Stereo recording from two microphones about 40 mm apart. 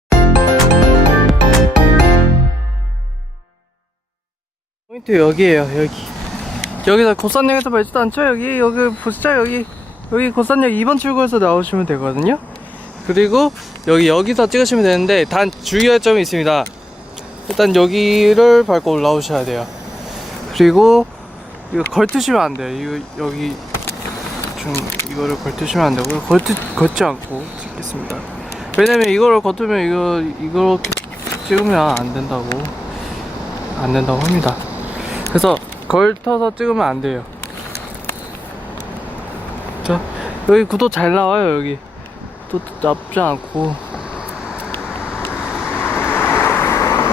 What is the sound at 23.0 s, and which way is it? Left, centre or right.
Speech, centre.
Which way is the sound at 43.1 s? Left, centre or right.
Left.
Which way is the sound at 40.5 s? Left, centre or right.
Left.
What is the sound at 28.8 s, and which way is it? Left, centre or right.
Speech, centre.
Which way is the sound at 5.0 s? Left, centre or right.
Centre.